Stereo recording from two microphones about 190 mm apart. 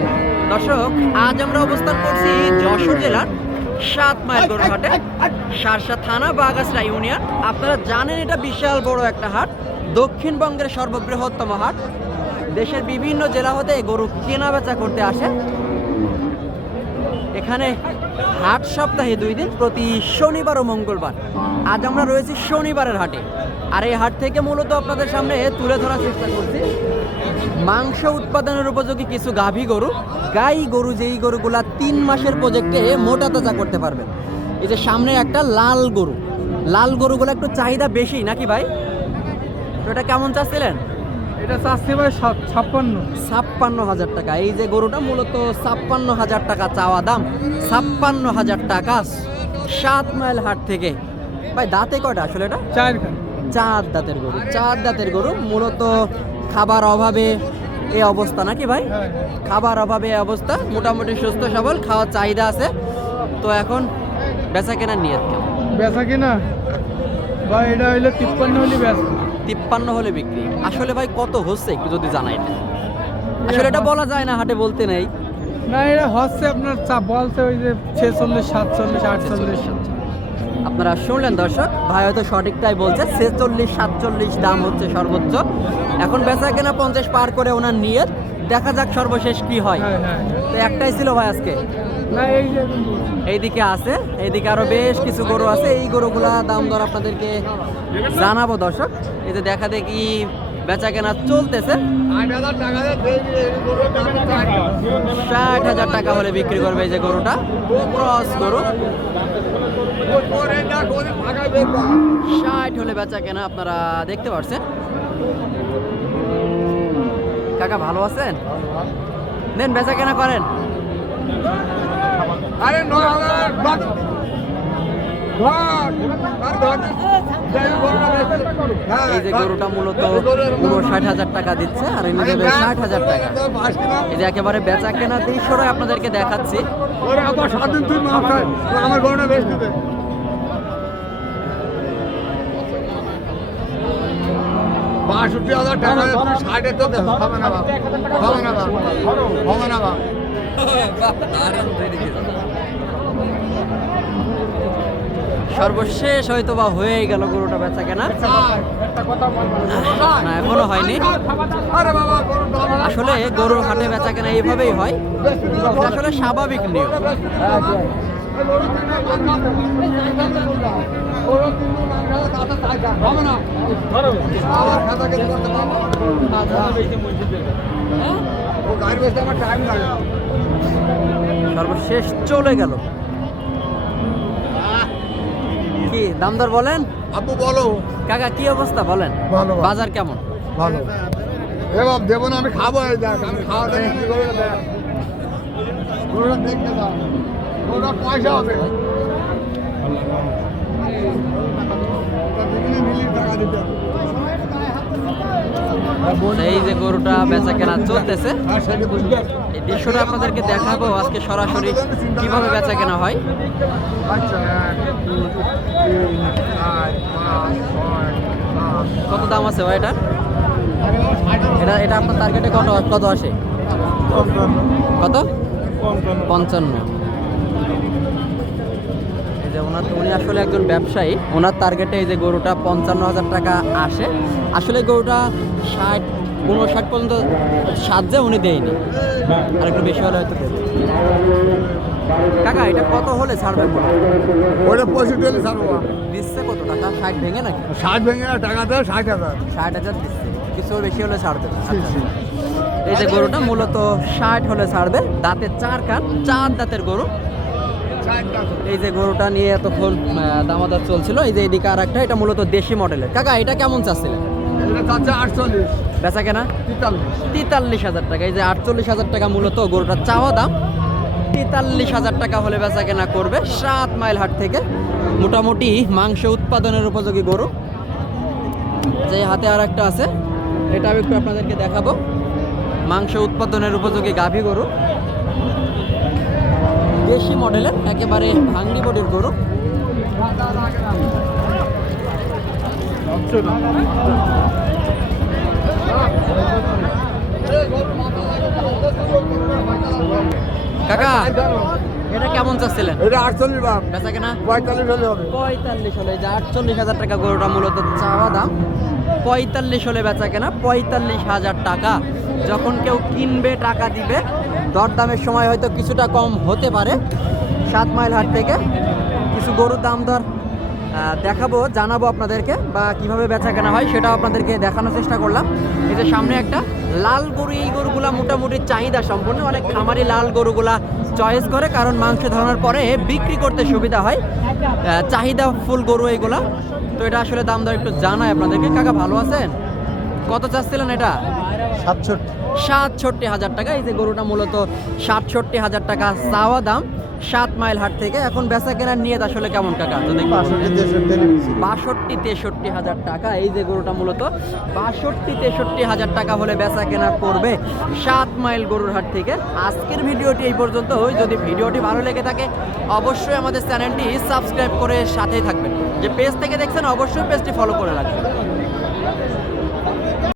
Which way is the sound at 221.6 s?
10° right (ahead or behind).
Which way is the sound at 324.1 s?
10° right (ahead or behind).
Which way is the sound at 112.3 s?
5° right (ahead or behind).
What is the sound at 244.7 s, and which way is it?
Speech, 15° right (ahead or behind).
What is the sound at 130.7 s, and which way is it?
Speech, 10° right (ahead or behind).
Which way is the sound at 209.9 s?
5° left (ahead or behind).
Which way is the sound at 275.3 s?
35° right (ahead or behind).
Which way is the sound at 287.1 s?
20° left (ahead or behind).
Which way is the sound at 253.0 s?
5° left (ahead or behind).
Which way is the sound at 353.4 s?
15° left (ahead or behind).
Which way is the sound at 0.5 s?
5° left (ahead or behind).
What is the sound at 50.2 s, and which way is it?
Speech, 10° left (ahead or behind).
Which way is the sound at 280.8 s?
45° right (ahead or behind).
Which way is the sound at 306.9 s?
5° left (ahead or behind).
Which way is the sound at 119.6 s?
10° right (ahead or behind).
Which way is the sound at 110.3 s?
5° left (ahead or behind).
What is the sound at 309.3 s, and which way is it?
A woman's voice, 5° right (ahead or behind).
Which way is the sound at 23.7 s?
5° right (ahead or behind).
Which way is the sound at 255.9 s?
Centre (ahead or behind).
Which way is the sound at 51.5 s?
15° right (ahead or behind).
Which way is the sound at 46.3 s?
10° right (ahead or behind).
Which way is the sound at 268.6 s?
15° right (ahead or behind).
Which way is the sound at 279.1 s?
25° right (ahead or behind).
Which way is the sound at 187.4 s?
Centre (ahead or behind).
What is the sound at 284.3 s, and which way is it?
Speech, 15° right (ahead or behind).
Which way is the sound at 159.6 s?
Centre (ahead or behind).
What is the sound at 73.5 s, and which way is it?
Speech, centre (ahead or behind).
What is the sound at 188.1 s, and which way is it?
A man's voice, 10° right (ahead or behind).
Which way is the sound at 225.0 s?
30° right (ahead or behind).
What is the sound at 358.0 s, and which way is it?
Speech, 5° right (ahead or behind).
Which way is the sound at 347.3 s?
10° right (ahead or behind).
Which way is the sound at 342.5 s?
Centre (ahead or behind).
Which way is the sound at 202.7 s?
35° right (ahead or behind).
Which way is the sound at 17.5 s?
5° right (ahead or behind).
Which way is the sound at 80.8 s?
10° right (ahead or behind).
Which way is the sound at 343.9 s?
20° left (ahead or behind).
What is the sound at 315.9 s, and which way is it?
Speech, 25° right (ahead or behind).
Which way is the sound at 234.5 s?
25° right (ahead or behind).